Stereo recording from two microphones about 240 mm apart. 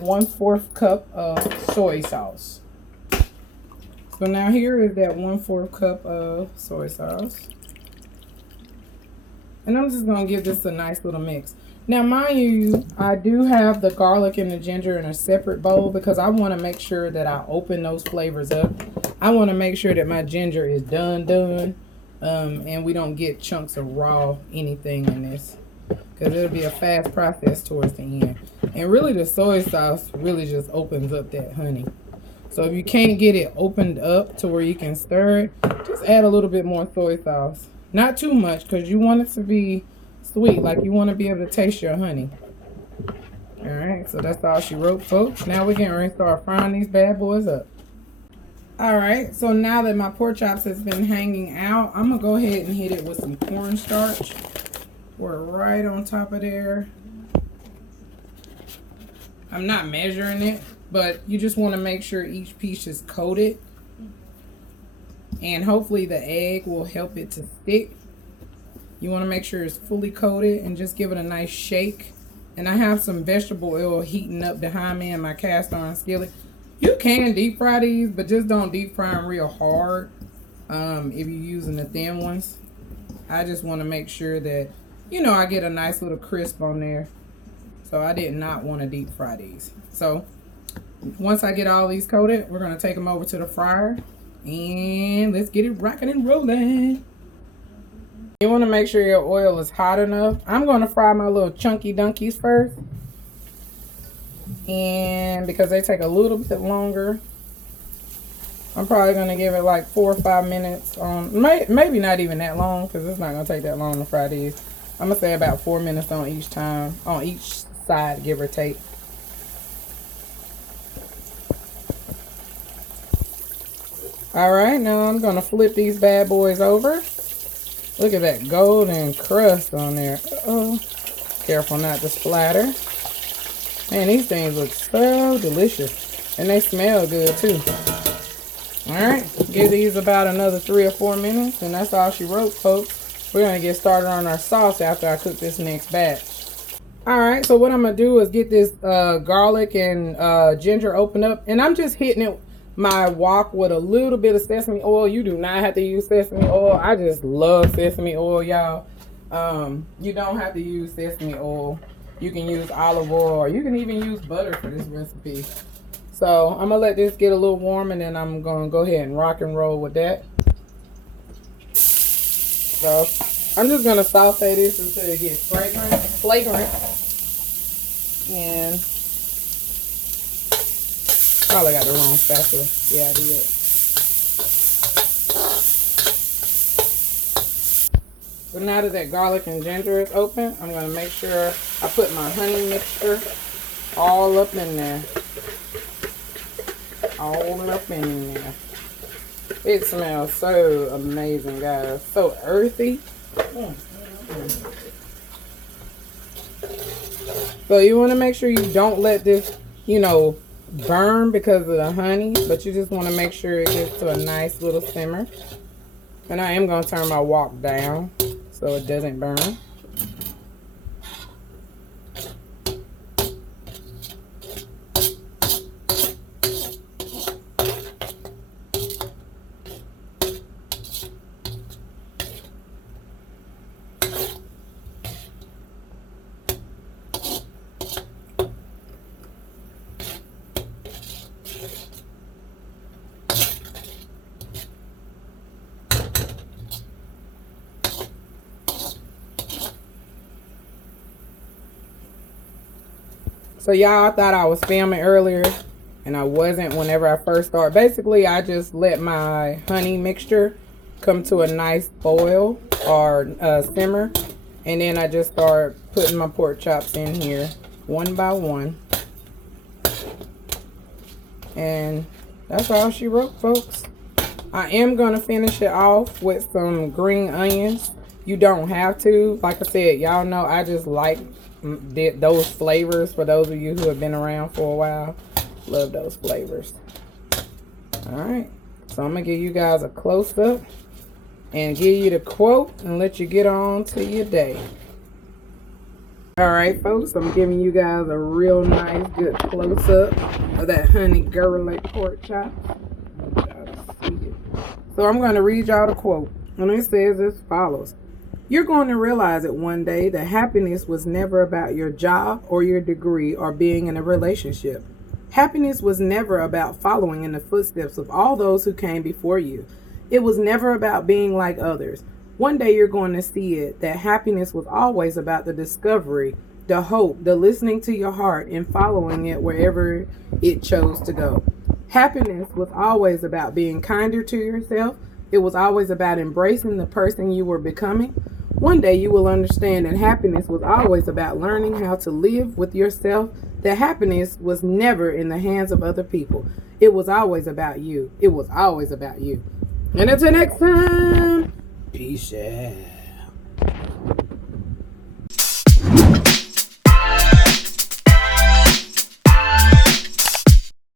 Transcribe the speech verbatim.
one fourth cup of soy sauce. So now here is that one fourth cup of soy sauce. And I'm just going to give this a nice little mix. Now, mind you, I do have the garlic and the ginger in a separate bowl because I want to make sure that I open those flavors up. I want to make sure that my ginger is done, done. Um, and we don't get chunks of raw anything in this. Because it'll be a fast process towards the end. And really the soy sauce really just opens up that honey. So if you can't get it opened up to where you can stir it, just add a little bit more soy sauce. Not too much because you want it to be sweet. Like you want to be able to taste your honey. Alright, so that's all she wrote, folks. Now we're getting ready to start frying these bad boys up. Alright, so now that my pork chops has been hanging out, I'm going to go ahead and hit it with some cornstarch. We're right on top of there. I'm not measuring it, but you just want to make sure each piece is coated. And hopefully the egg will help it to stick. You want to make sure it's fully coated and just give it a nice shake. And I have some vegetable oil heating up behind me in my cast iron skillet. You can deep fry these, but just don't deep fry them real hard um, if you're using the thin ones. I just want to make sure that, you know, I get a nice little crisp on there. So I did not want to deep fry these. So once I get all these coated, we're going to take them over to the fryer. And let's get it rocking and rolling. You want to make sure your oil is hot enough. I'm going to fry my little chunky dunkies first. And because they take a little bit longer, I'm probably going to give it like four or five minutes on, may, maybe not even that long because it's not going to take that long to fry these. I'm going to say about four minutes on each time, on each side, give or take. Alright, now I'm going to flip these bad boys over. Look at that golden crust on there. Uh-oh. Careful not to splatter. Man, these things look so delicious. And they smell good too. Alright, give these about another three or four minutes. And that's all she wrote, folks. We're going to get started on our sauce after I cook this next batch. Alright, so what I'm going to do is get this uh, garlic and uh, ginger opened up. And I'm just hitting it. My wok with a little bit of sesame oil. You do not have to use sesame oil. I just love sesame oil, y'all. Um, you don't have to use sesame oil. You can use olive oil, or you can even use butter for this recipe. So I'm gonna let this get a little warm, and then I'm gonna go ahead and rock and roll with that. So I'm just gonna saute this until it gets fragrant, flagrant, and probably got the wrong spatula. Yeah, I did. So now that that garlic and ginger is open, I'm going to make sure I put my honey mixture all up in there. All up in there. It smells so amazing, guys. So earthy. Mm. Mm. So you want to make sure you don't let this, you know, burn because of the honey, but you just want to make sure it gets to a nice little simmer. And I am going to turn my wok down so it doesn't burn. So y'all thought I was filming earlier and I wasn't whenever I first started. Basically, I just let my honey mixture come to a nice boil or uh, simmer. And then I just start putting my pork chops in here one by one. And that's all she wrote, folks. I am going to finish it off with some green onions. You don't have to. Like I said, y'all know I just like those flavors. For those of you who have been around for a while, love those flavors. All right, so I'm gonna give you guys a close-up and give you the quote and let you get on to your day. All right, folks, I'm giving you guys a real nice good close-up of that honey garlic pork chop. So I'm going to read y'all the quote, and it says as follows. You're going to realize it one day that happiness was never about your job or your degree or being in a relationship. Happiness was never about following in the footsteps of all those who came before you. It was never about being like others. One day you're going to see it that happiness was always about the discovery, the hope, the listening to your heart and following it wherever it chose to go. Happiness was always about being kinder to yourself. It was always about embracing the person you were becoming. One day you will understand that happiness was always about learning how to live with yourself, that happiness was never in the hands of other people. It was always about you. It was always about you. And until next time, peace out.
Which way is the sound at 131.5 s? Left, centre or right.
Centre.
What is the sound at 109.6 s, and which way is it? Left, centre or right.
Speech, centre.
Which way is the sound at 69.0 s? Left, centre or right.
Left.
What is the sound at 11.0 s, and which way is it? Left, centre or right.
Speech, left.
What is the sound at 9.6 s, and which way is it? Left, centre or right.
Speech, left.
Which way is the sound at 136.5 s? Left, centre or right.
Centre.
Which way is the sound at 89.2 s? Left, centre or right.
Left.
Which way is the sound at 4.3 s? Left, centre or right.
Left.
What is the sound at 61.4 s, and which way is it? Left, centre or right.
Speech, left.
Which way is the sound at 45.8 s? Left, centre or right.
Left.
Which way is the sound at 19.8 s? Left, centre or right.
Left.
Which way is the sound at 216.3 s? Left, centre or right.
Centre.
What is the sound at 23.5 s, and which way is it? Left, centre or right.
Speech, left.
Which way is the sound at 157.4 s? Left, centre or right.
Centre.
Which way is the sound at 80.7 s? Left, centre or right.
Left.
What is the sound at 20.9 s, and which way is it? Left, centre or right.
Speech, centre.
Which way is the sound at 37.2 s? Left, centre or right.
Left.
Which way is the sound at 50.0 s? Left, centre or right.
Left.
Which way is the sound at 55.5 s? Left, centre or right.
Left.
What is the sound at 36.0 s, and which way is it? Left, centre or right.
Speech, left.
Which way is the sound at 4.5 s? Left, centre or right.
Left.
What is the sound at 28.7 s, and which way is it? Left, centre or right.
Speech, left.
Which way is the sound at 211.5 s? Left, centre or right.
Centre.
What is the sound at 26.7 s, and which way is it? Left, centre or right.
Speech, left.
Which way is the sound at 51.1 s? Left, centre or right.
Left.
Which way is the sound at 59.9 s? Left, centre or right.
Left.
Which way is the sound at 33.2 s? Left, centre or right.
Left.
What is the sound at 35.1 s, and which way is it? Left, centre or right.
Speech, left.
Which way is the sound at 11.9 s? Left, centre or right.
Left.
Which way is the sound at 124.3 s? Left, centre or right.
Centre.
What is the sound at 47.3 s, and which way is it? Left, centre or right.
A woman's voice, centre.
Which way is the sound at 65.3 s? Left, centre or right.
Left.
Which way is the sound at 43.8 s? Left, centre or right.
Left.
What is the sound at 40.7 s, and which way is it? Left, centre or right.
Speech, left.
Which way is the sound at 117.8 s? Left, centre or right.
Centre.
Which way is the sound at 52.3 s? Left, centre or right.
Left.